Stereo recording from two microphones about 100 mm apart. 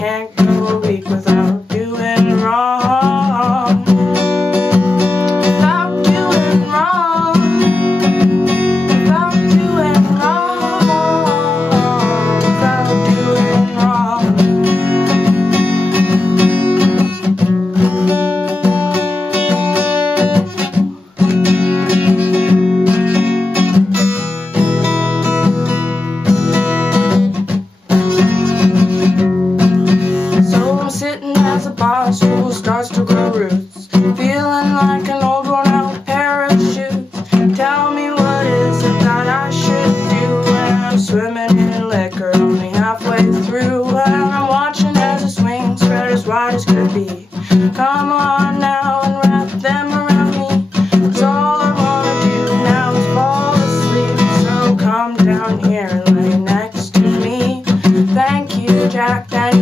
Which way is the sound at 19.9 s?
15° right (ahead or behind).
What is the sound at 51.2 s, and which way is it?
Music, 5° right (ahead or behind).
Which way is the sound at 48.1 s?
10° right (ahead or behind).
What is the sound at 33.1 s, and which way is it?
Music, 15° right (ahead or behind).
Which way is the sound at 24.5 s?
15° right (ahead or behind).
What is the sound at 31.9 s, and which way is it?
Music, centre (ahead or behind).